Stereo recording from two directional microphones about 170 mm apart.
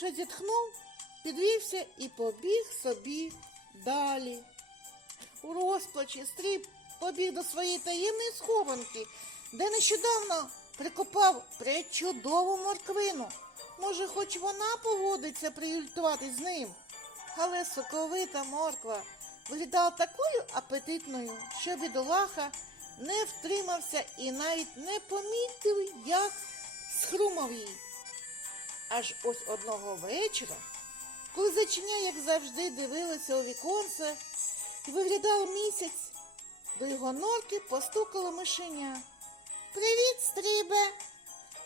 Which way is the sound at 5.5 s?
25° right (ahead or behind).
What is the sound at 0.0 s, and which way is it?
Speech, 25° right (ahead or behind).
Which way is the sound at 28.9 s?
25° right (ahead or behind).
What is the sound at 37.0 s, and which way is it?
Speech, 25° right (ahead or behind).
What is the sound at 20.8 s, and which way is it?
Speech, 20° right (ahead or behind).